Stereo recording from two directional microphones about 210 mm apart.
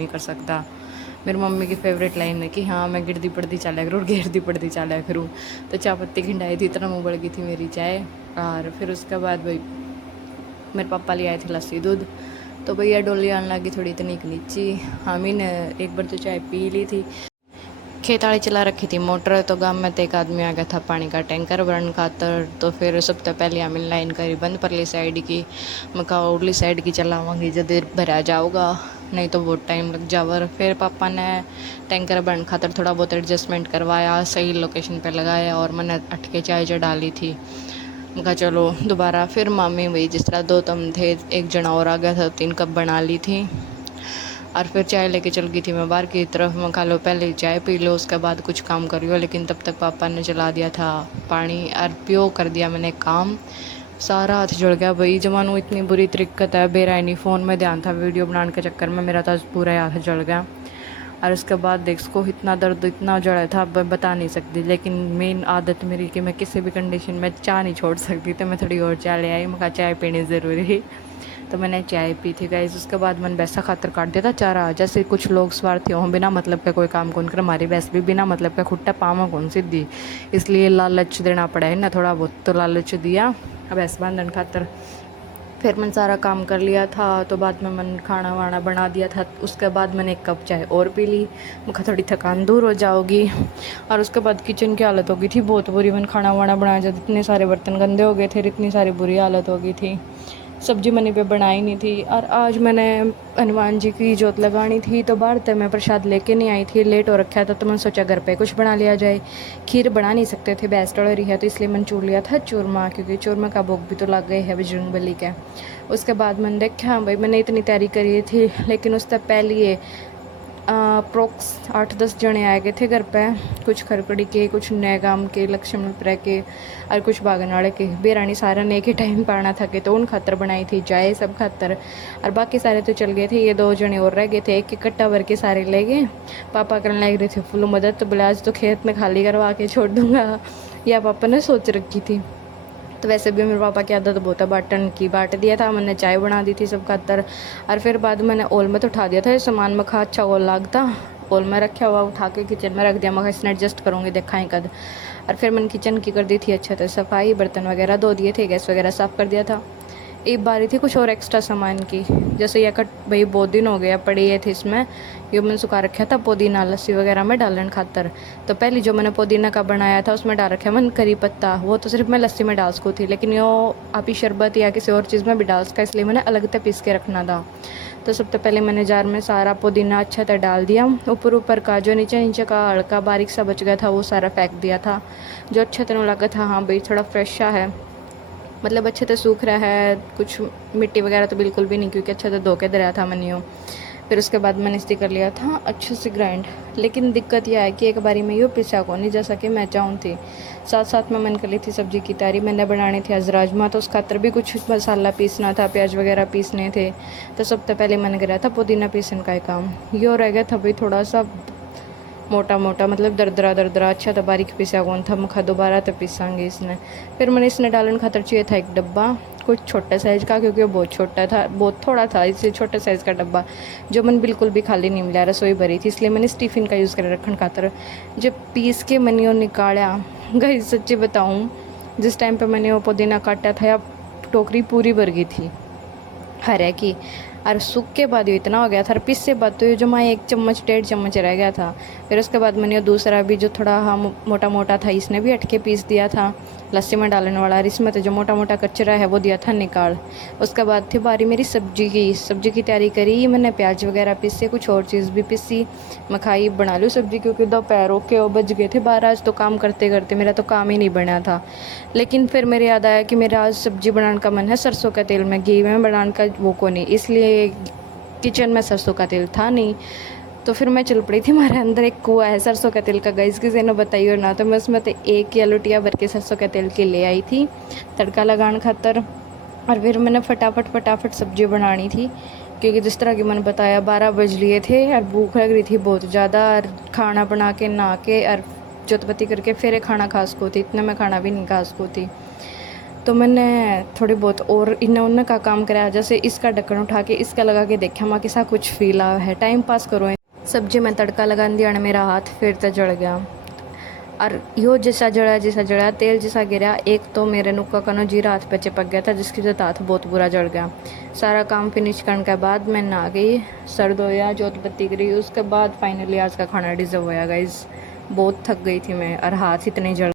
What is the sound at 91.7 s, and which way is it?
A woman's voice, 40° right (ahead or behind).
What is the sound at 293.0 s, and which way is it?
Speech, 40° right (ahead or behind).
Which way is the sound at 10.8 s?
30° right (ahead or behind).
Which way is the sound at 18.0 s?
35° right (ahead or behind).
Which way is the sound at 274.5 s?
40° right (ahead or behind).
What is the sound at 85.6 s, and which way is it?
Speech, 35° right (ahead or behind).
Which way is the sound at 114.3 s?
40° right (ahead or behind).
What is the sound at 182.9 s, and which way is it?
Speech, 40° right (ahead or behind).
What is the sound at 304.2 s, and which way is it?
A woman's voice, 40° right (ahead or behind).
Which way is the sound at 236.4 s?
40° right (ahead or behind).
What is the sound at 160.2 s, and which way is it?
Speech, 40° right (ahead or behind).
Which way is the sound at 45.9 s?
35° right (ahead or behind).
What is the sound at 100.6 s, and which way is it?
A woman's voice, 30° right (ahead or behind).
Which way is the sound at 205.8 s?
40° right (ahead or behind).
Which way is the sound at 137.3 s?
40° right (ahead or behind).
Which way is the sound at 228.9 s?
40° right (ahead or behind).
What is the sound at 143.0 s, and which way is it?
Speech, 40° right (ahead or behind).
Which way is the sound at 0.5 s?
35° right (ahead or behind).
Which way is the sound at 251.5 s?
40° right (ahead or behind).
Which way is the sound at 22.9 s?
35° right (ahead or behind).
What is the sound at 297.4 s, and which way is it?
A woman's voice, 40° right (ahead or behind).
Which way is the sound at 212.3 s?
35° right (ahead or behind).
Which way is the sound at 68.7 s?
40° right (ahead or behind).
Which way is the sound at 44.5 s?
35° right (ahead or behind).